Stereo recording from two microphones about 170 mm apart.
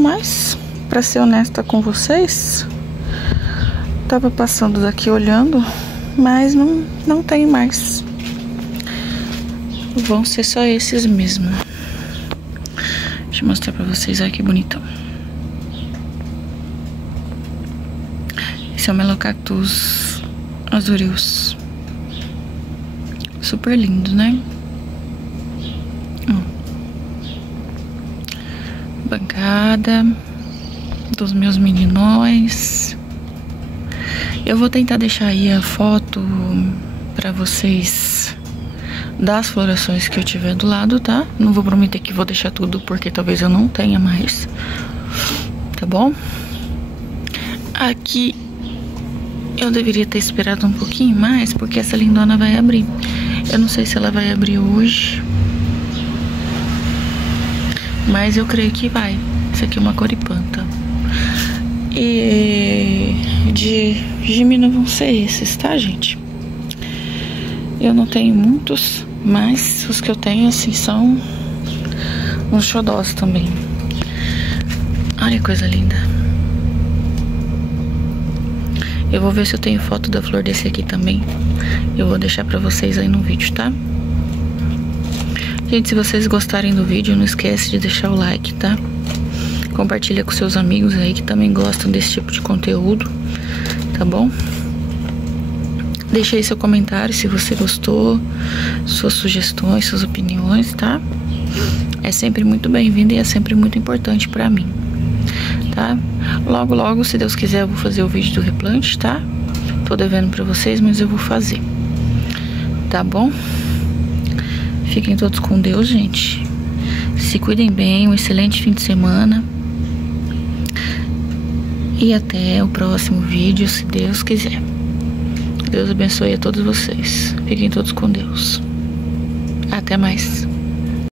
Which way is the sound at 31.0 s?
5° left (ahead or behind).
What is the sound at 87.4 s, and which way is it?
Speech, centre (ahead or behind).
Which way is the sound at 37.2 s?
Centre (ahead or behind).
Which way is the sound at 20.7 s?
Centre (ahead or behind).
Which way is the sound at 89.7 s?
5° right (ahead or behind).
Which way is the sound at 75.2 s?
5° left (ahead or behind).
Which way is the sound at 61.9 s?
20° left (ahead or behind).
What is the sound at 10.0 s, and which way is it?
Speech, centre (ahead or behind).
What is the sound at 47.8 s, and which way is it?
A woman's voice, centre (ahead or behind).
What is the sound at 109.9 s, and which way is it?
Speech, 5° left (ahead or behind).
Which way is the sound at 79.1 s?
Centre (ahead or behind).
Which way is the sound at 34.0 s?
Centre (ahead or behind).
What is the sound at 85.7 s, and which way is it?
Speech, centre (ahead or behind).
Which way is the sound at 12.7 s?
20° left (ahead or behind).